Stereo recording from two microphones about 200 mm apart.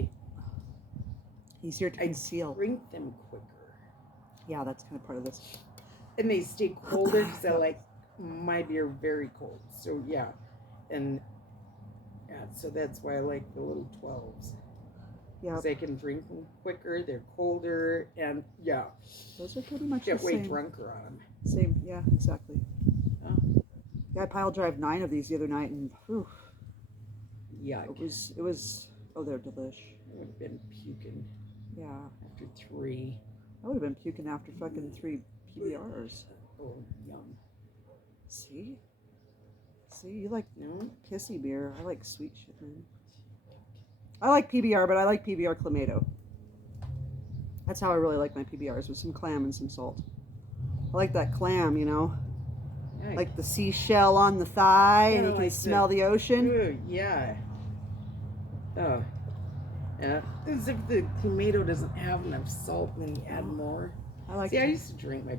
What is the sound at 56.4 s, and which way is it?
Speech, 50° left (ahead or behind).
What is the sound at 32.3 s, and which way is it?
Speech, 50° left (ahead or behind).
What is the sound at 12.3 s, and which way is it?
Speech, 50° left (ahead or behind).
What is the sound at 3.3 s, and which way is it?
Speech, 50° left (ahead or behind).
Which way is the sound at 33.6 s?
10° right (ahead or behind).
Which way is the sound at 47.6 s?
10° right (ahead or behind).